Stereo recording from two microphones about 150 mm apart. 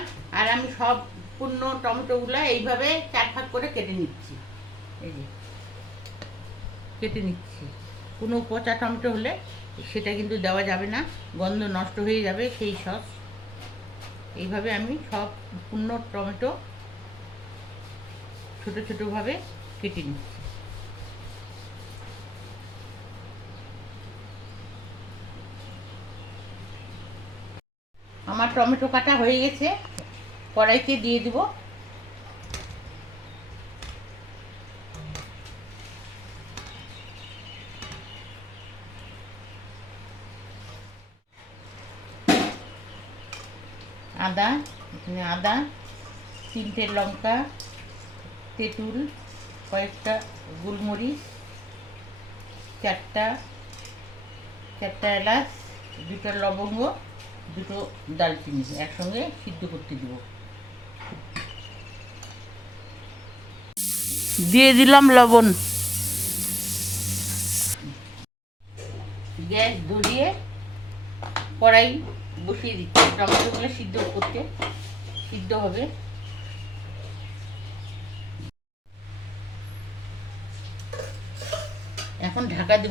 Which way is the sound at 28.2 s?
25° right (ahead or behind).